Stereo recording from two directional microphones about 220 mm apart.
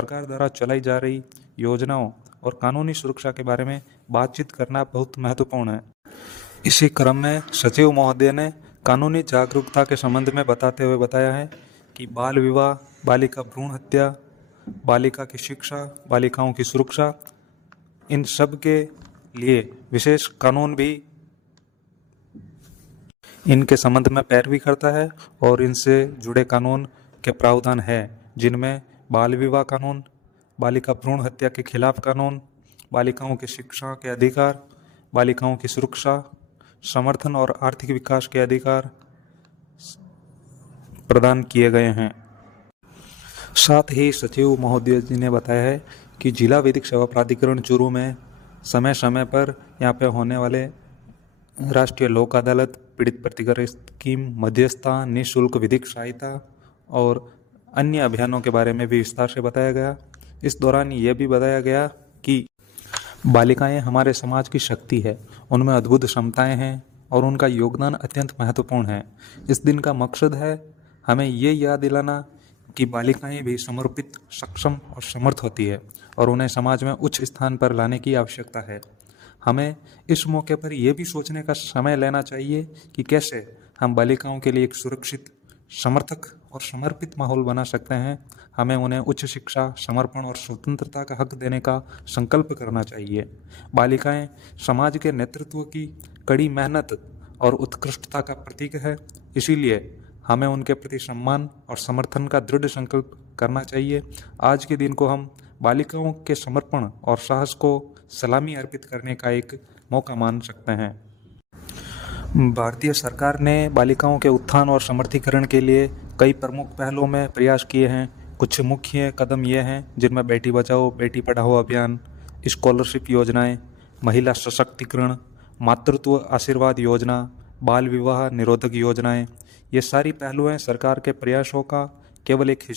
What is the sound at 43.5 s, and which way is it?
Speech, 50° left (ahead or behind).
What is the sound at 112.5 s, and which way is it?
Speech, centre (ahead or behind).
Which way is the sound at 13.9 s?
50° left (ahead or behind).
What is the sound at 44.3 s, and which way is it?
A man's voice, 45° left (ahead or behind).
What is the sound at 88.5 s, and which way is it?
A man's voice, 45° left (ahead or behind).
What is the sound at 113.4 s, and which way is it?
Speech, 45° left (ahead or behind).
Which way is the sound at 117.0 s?
45° left (ahead or behind).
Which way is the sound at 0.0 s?
45° left (ahead or behind).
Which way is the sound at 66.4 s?
45° left (ahead or behind).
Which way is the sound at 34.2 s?
50° left (ahead or behind).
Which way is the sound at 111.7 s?
40° left (ahead or behind).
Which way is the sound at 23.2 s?
45° left (ahead or behind).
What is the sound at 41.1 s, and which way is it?
Speech, 50° left (ahead or behind).